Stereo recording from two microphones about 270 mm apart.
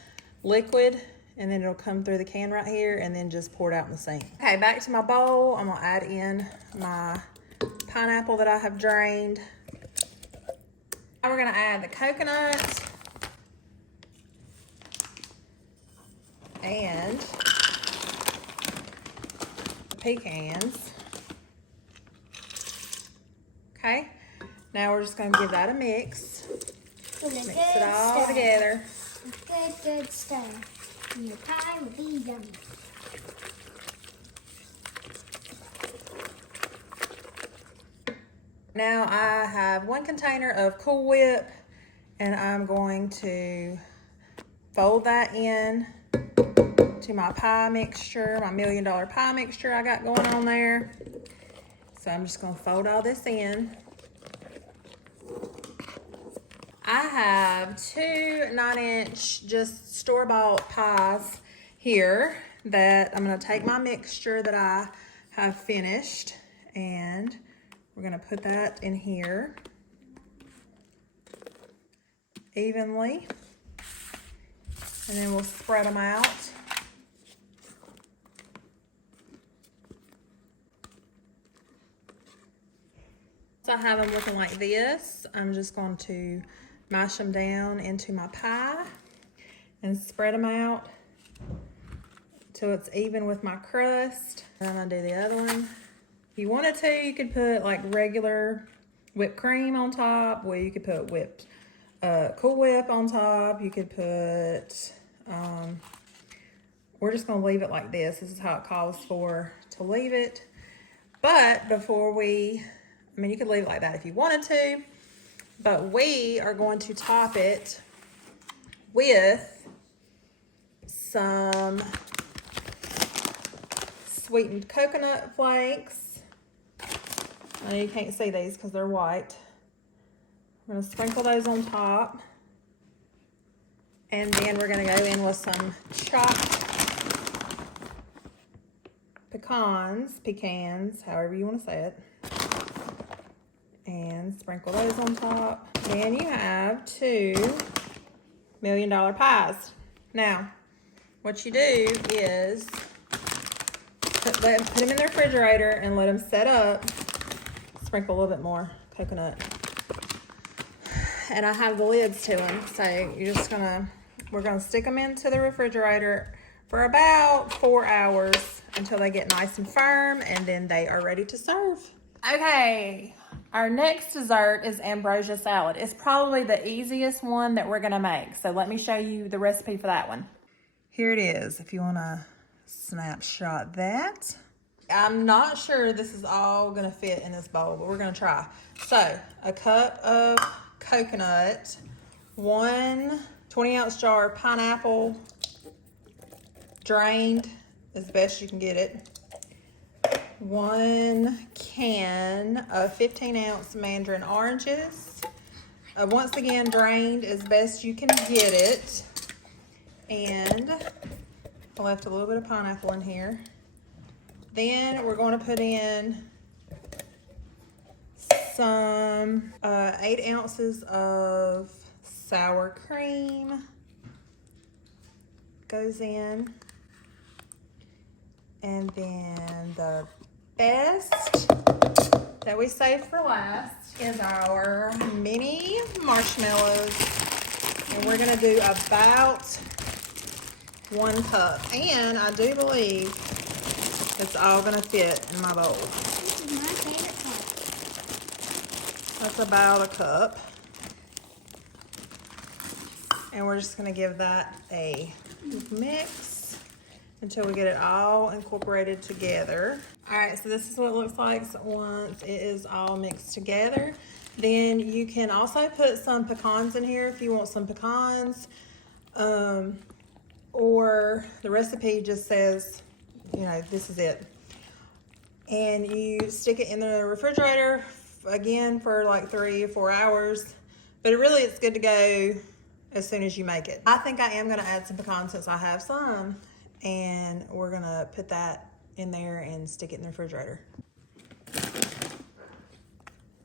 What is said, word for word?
liquid, and then it'll come through the can right here, and then just pour it out in the sink. Okay, back to my bowl. I'm gonna add in my pineapple that I have drained. Now we're gonna add the coconut and the pecans. Okay, now we're just gonna give that a mix. Mix it all stuff. together. Good, good stuff. And the pie will be yummy. Now I have one container of Cool Whip, and I'm going to fold that in to my pie mixture, my million dollar pie mixture I got going on there. So I'm just gonna fold all this in. I have two nine inch just store-bought pies here that I'm gonna take my mixture that I have finished, and we're gonna put that in here evenly, and then we'll spread them out. So I have them looking like this. I'm just going to mash them down into my pie and spread them out till it's even with my crust. And I'm gonna do the other one. If you wanted to, you could put like regular whipped cream on top, or you could put whipped uh, Cool Whip on top. You could put, um, we're just gonna leave it like this. This is how it calls for to leave it. But before we, I mean, you could leave it like that if you wanted to, but we are going to top it with some sweetened coconut flakes. I know you can't see these because they're white. We're gonna sprinkle those on top. And then we're gonna go in with some chopped pecans, pecans, however you wanna say it. And sprinkle those on top. And you have two million dollar pies. Now, what you do is put, let, put them in the refrigerator and let them set up. Sprinkle a little bit more coconut. And I have the lids to them. So you're just gonna, we're gonna stick them into the refrigerator for about four hours until they get nice and firm, and then they are ready to serve. Okay. Our next dessert is ambrosia salad. It's probably the easiest one that we're gonna make. So let me show you the recipe for that one. Here it is, if you wanna snapshot that. I'm not sure this is all gonna fit in this bowl, but we're gonna try. So, a cup of coconut, one twenty ounce jar of pineapple, drained as best you can get it. One can of fifteen ounce mandarin oranges. Uh, once again, drained as best you can get it. And I left a little bit of pineapple in here. Then we're going to put in some uh, eight ounces of sour cream. Goes in. And then the best that we save for last is our mini marshmallows. And we're gonna do about one cup. And I do believe it's all gonna fit in my bowl. This is my favorite part. That's about a cup. And we're just gonna give that a mix until we get it all incorporated together. All right, so this is what it looks like once it is all mixed together. Then you can also put some pecans in here if you want some pecans. Um, or the recipe just says, you know, this is it. And you stick it in the refrigerator, again, for like three or four hours. But it really, it's good to go as soon as you make it. I think I am gonna add some pecans since I have some. And we're gonna put that in there and stick it in the refrigerator.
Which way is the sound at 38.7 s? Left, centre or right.
Left.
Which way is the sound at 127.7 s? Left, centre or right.
Left.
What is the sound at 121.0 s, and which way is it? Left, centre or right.
Speech, left.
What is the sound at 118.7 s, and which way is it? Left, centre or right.
Typing, left.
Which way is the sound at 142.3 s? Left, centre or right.
Centre.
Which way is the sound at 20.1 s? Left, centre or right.
Left.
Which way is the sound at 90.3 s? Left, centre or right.
Left.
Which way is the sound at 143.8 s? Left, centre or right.
Left.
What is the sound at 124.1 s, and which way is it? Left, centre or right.
Speech, left.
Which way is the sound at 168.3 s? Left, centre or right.
Centre.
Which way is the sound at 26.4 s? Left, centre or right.
Centre.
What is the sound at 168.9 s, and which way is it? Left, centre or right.
Speech, left.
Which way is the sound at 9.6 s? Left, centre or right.
Centre.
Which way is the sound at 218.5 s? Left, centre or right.
Left.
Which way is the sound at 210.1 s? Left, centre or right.
Left.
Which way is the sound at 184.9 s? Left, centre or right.
Left.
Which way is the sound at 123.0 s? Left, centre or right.
Centre.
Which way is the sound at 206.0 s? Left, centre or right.
Left.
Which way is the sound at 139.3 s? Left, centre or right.
Left.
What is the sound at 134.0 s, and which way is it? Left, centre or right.
A woman's voice, left.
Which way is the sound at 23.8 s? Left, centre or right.
Left.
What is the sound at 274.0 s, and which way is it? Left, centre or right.
A woman's voice, left.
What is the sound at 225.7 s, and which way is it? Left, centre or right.
Speech, left.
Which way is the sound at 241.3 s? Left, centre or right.
Left.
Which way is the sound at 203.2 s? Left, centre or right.
Left.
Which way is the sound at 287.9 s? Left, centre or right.
Left.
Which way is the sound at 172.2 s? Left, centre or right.
Centre.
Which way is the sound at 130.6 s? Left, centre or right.
Left.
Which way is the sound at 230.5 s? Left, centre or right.
Left.